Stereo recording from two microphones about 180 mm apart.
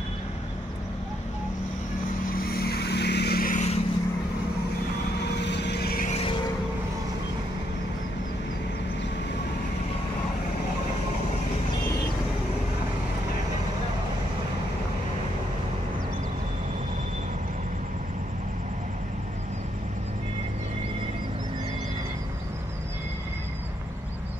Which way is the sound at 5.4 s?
70° left (ahead or behind).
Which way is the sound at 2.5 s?
60° left (ahead or behind).